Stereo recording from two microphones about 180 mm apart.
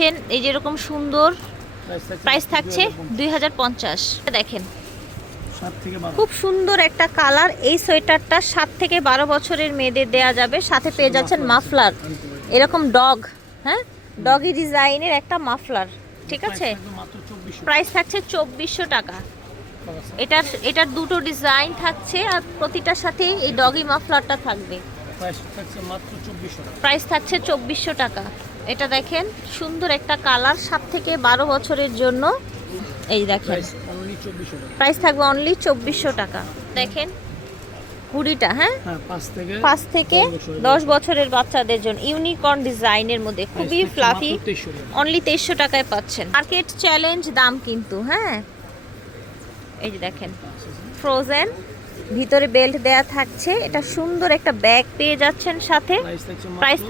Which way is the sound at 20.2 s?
10° left (ahead or behind).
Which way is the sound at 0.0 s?
Centre (ahead or behind).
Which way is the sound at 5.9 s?
10° left (ahead or behind).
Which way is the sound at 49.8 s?
5° left (ahead or behind).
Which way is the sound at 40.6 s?
5° left (ahead or behind).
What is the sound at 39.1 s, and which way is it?
Speech, centre (ahead or behind).